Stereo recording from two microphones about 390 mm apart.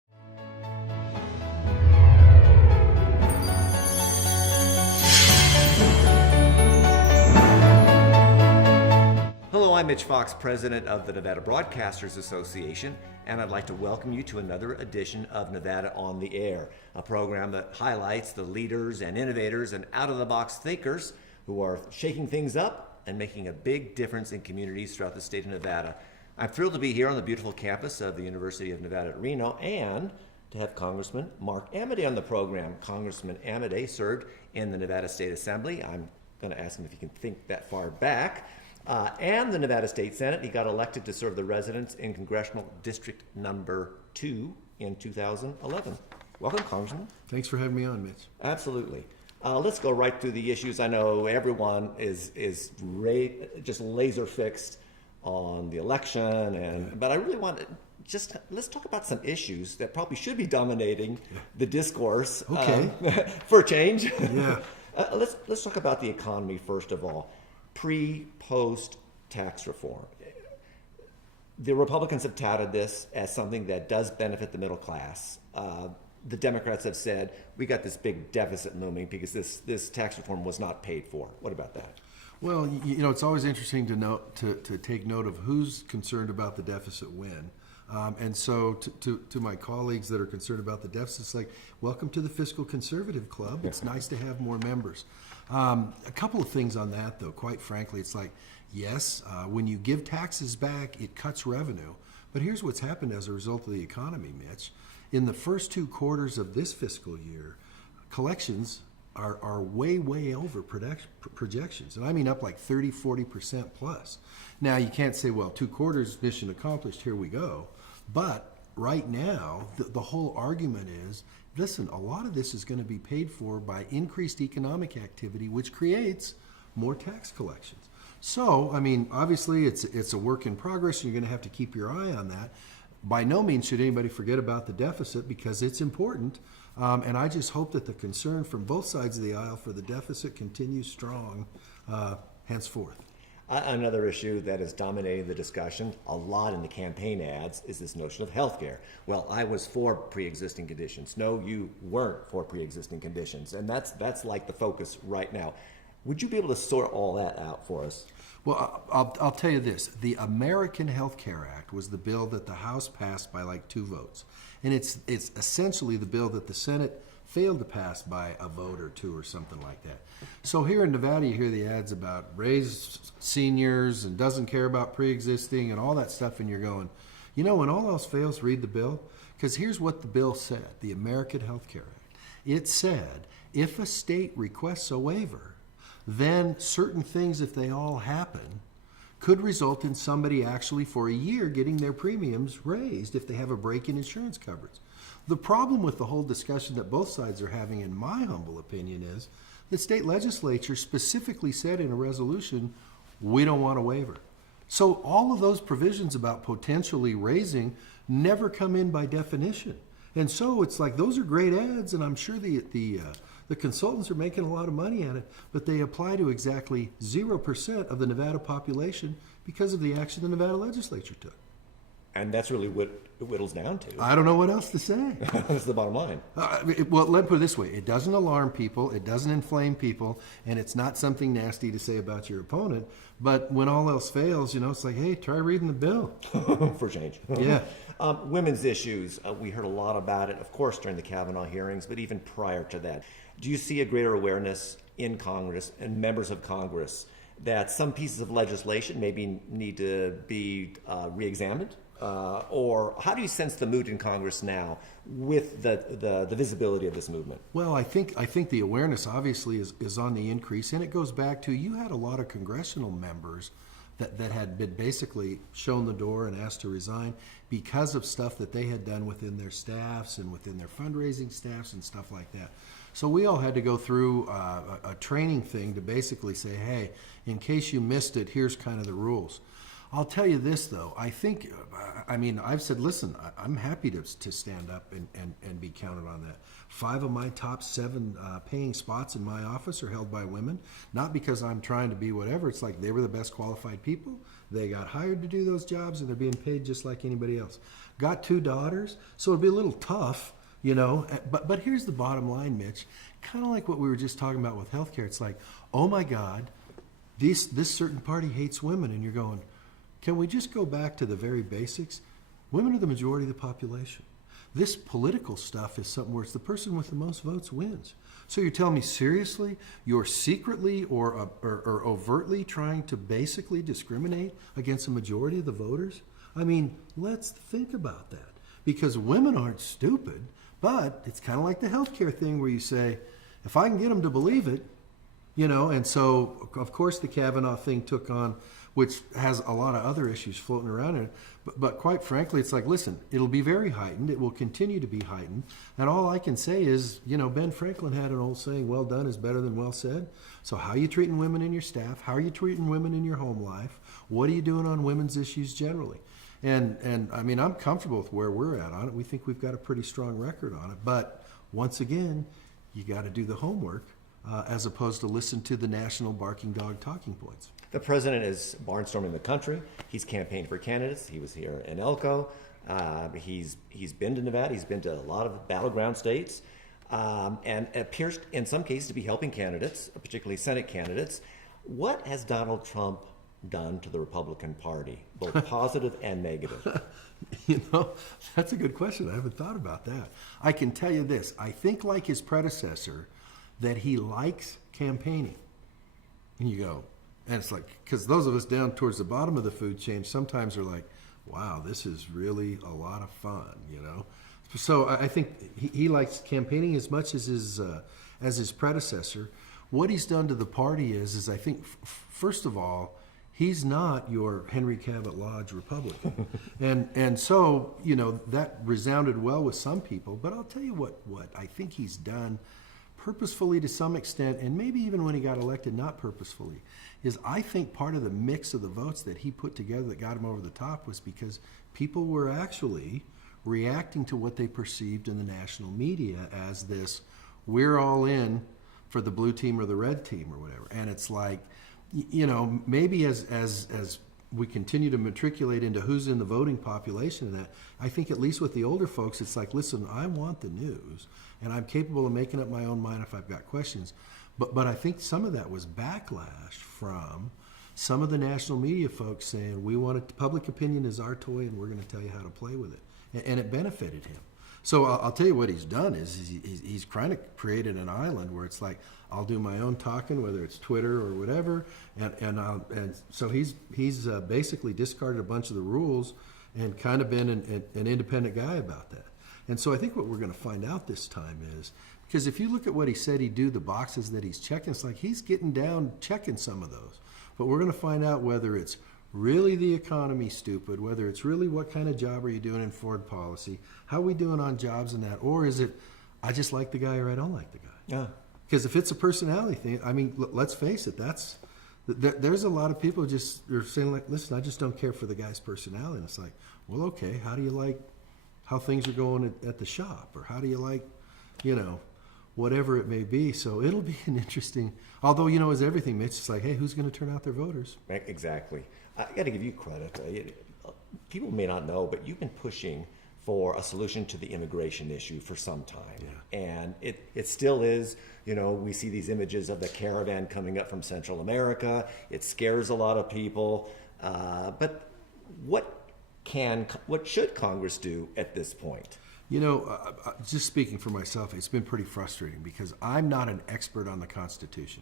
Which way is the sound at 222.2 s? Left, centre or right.
Centre.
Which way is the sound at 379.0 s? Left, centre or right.
Left.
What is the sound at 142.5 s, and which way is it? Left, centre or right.
Speech, right.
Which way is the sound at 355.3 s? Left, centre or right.
Right.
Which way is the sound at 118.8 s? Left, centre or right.
Right.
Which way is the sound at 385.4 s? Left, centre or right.
Centre.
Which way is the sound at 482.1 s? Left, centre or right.
Right.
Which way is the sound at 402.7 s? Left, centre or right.
Right.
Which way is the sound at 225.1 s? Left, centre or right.
Centre.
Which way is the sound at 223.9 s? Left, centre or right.
Right.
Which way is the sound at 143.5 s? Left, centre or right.
Centre.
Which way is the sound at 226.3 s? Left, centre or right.
Right.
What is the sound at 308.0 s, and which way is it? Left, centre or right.
Speech, right.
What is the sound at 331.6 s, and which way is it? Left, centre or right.
Speech, right.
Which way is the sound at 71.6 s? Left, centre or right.
Centre.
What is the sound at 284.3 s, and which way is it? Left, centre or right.
Speech, right.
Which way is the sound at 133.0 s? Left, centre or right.
Right.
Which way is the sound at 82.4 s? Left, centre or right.
Right.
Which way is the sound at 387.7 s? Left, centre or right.
Right.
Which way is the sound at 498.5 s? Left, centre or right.
Right.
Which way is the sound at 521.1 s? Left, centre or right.
Centre.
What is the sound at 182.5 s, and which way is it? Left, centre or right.
Speech, right.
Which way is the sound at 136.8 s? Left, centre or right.
Right.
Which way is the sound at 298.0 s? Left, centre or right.
Right.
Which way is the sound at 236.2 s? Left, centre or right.
Centre.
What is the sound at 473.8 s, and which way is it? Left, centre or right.
Speech, right.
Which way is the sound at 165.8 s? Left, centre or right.
Right.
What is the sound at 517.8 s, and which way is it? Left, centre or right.
Speech, centre.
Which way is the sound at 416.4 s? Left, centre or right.
Right.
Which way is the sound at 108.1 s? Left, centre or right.
Right.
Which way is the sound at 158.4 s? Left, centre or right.
Right.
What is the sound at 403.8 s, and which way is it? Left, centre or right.
Speech, right.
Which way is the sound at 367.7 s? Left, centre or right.
Centre.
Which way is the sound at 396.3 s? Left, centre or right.
Right.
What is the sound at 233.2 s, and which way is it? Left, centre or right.
Speech, right.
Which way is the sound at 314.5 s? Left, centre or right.
Right.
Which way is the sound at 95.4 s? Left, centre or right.
Right.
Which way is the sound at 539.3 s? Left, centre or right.
Right.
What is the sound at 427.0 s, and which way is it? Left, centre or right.
Speech, right.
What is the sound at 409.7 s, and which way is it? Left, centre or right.
Speech, right.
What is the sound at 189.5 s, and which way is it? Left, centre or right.
Speech, right.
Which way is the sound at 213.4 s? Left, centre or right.
Right.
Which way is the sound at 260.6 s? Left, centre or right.
Right.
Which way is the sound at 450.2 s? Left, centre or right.
Right.